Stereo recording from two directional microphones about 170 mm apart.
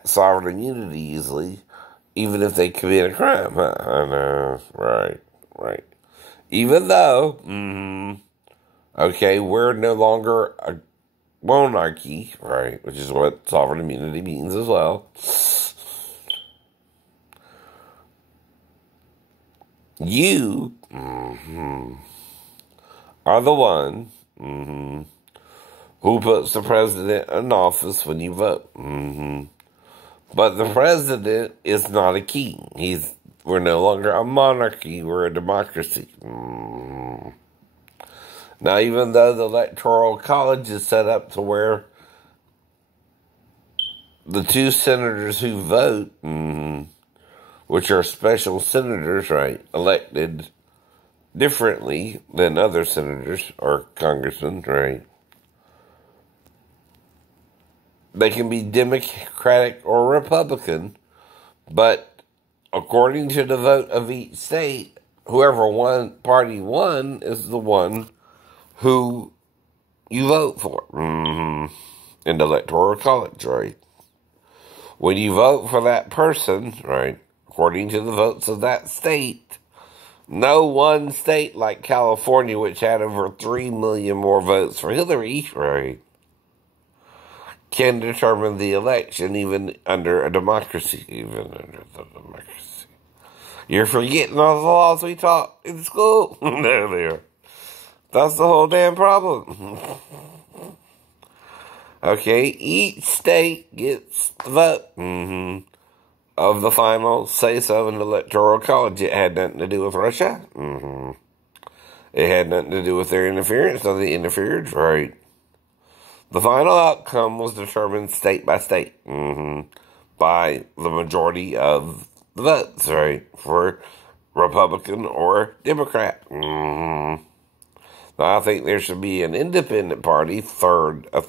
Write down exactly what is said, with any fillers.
sovereign immunity easily, even if they commit a crime. Huh? I know, right, right. Even though, mm, okay, we're no longer a monarchy, right, which is what sovereign immunity means as well. You mm-hmm, are the one mm-hmm, who puts the president in office when you vote. Mm-hmm. But the president is not a king. He's we're no longer a monarchy. We're a democracy. Mm-hmm. Now, even though the Electoral College is set up to where the two senators who vote, mm-hmm, which are special senators, right, elected differently than other senators or congressmen, right, they can be Democratic or Republican, but according to the vote of each state, whoever one party won is the one who you vote for mm-hmm, in the Electoral College, right? When you vote for that person, right, according to the votes of that state, no one state like California, which had over three million more votes for Hillary, right, can determine the election even under a democracy, even under the democracy. You're forgetting all the laws we taught in school. There they are. That's the whole damn problem. Okay, each state gets the vote mm-hmm, of the final say-so in the Electoral College. It had nothing to do with Russia. Mm-hmm. It had nothing to do with their interference. No, they interfered, right? The final outcome was determined state by state mm-hmm, by the majority of the votes, right, for Republican or Democrat. Mm-hmm. Now, I think there should be an independent party, third, a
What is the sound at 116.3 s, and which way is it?
Speech, 10° right (ahead or behind).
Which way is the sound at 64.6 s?
35° right (ahead or behind).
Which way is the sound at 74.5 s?
Centre (ahead or behind).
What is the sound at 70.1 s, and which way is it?
Speech, 5° right (ahead or behind).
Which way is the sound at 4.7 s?
20° right (ahead or behind).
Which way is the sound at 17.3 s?
15° right (ahead or behind).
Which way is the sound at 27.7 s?
35° right (ahead or behind).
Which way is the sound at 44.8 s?
15° right (ahead or behind).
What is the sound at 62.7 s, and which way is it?
Speech, 15° right (ahead or behind).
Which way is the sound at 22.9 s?
15° right (ahead or behind).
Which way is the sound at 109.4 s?
10° right (ahead or behind).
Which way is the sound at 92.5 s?
35° right (ahead or behind).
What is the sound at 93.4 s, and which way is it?
Speech, 10° right (ahead or behind).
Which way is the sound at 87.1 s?
10° right (ahead or behind).